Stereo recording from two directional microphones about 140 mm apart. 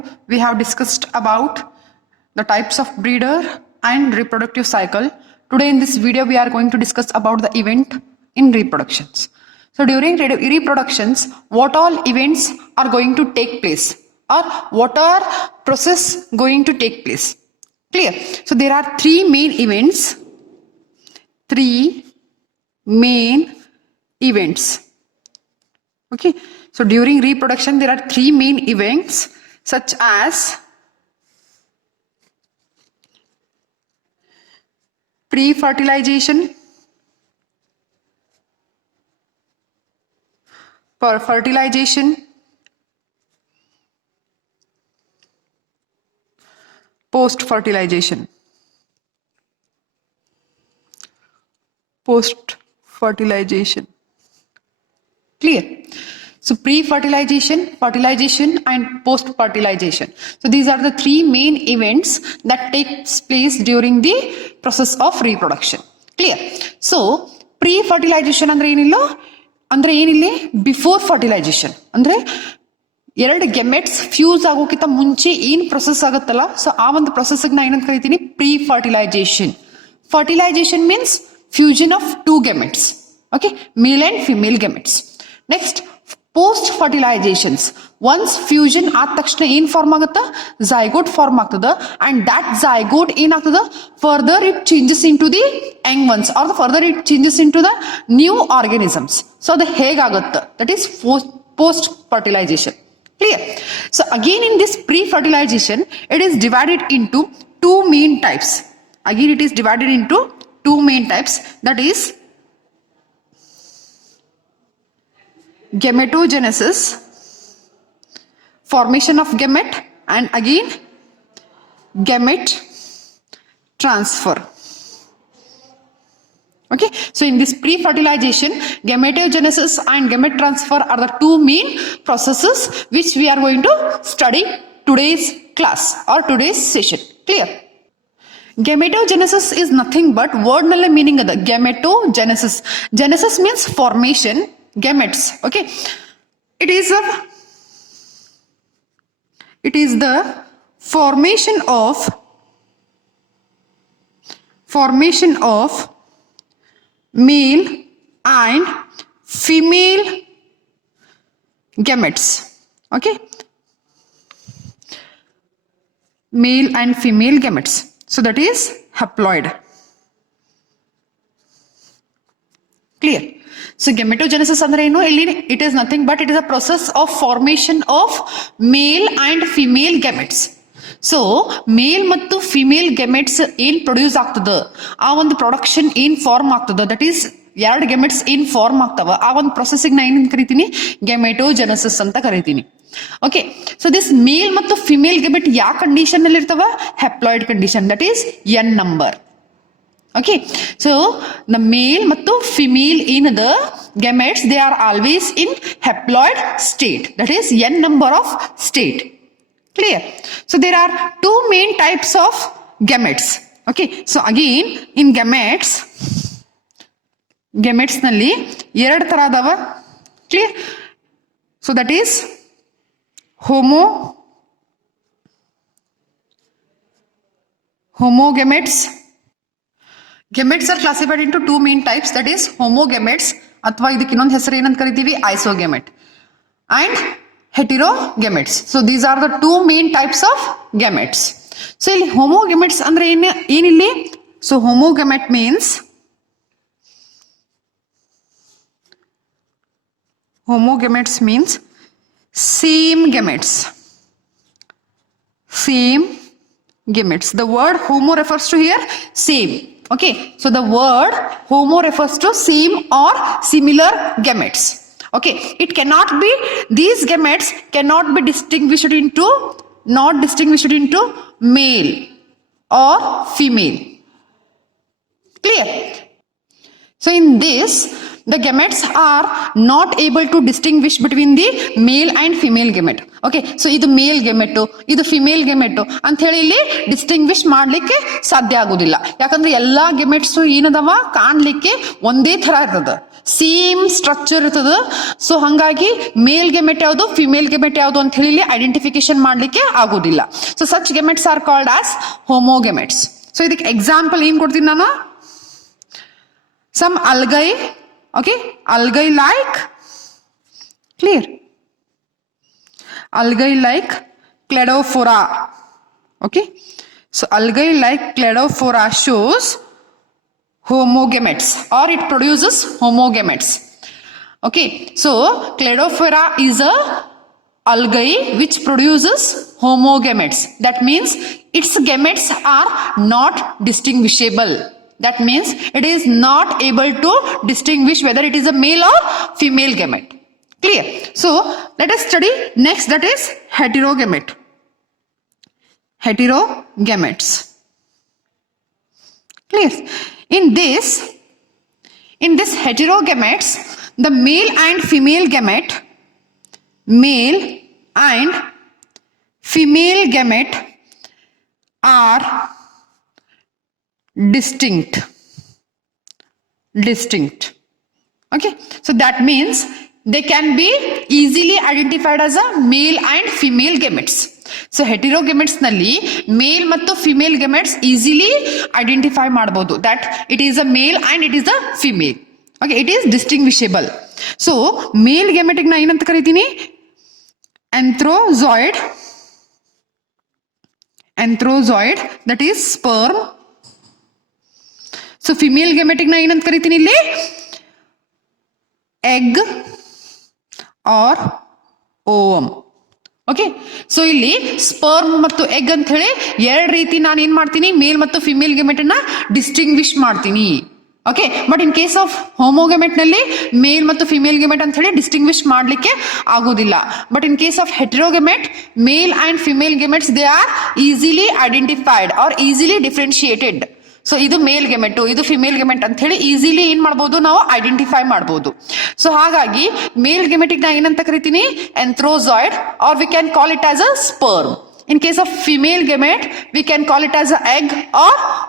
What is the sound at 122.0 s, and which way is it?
Speech, 35° right (ahead or behind).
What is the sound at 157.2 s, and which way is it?
A woman's voice, 90° right.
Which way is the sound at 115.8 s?
40° right (ahead or behind).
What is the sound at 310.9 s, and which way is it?
Speech, 40° right (ahead or behind).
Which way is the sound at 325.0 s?
35° right (ahead or behind).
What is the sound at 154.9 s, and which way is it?
A woman's voice, 90° right.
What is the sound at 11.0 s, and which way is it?
Speech, 35° right (ahead or behind).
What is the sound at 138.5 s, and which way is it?
A woman's voice, 50° right (ahead or behind).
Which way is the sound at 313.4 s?
35° right (ahead or behind).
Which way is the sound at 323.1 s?
40° right (ahead or behind).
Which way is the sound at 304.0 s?
35° right (ahead or behind).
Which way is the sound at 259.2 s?
45° right (ahead or behind).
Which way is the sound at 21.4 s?
90° right.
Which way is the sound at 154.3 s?
90° right.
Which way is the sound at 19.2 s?
30° right (ahead or behind).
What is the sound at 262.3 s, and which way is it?
A woman's voice, 25° right (ahead or behind).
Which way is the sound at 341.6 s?
55° right (ahead or behind).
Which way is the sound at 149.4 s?
80° right.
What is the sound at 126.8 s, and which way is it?
A woman's voice, 60° right (ahead or behind).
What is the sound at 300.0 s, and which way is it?
Speech, 45° right (ahead or behind).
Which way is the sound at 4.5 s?
40° right (ahead or behind).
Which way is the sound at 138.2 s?
50° right (ahead or behind).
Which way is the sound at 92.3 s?
35° right (ahead or behind).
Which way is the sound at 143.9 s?
65° right (ahead or behind).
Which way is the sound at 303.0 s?
30° right (ahead or behind).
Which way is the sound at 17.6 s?
50° right (ahead or behind).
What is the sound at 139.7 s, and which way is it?
A woman's voice, 35° right (ahead or behind).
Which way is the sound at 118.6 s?
40° right (ahead or behind).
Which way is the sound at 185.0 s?
50° right (ahead or behind).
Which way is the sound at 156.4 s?
90° right.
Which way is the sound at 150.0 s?
90° right.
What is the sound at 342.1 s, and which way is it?
A woman's voice, 35° right (ahead or behind).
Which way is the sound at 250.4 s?
35° right (ahead or behind).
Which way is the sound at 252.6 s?
85° right.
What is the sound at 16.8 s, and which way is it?
A woman's voice, 45° right (ahead or behind).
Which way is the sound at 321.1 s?
55° right (ahead or behind).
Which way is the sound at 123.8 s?
35° right (ahead or behind).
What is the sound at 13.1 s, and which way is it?
A woman's voice, 15° right (ahead or behind).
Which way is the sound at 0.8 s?
15° right (ahead or behind).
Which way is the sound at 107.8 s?
30° right (ahead or behind).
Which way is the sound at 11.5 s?
15° right (ahead or behind).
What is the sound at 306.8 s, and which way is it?
Speech, 35° right (ahead or behind).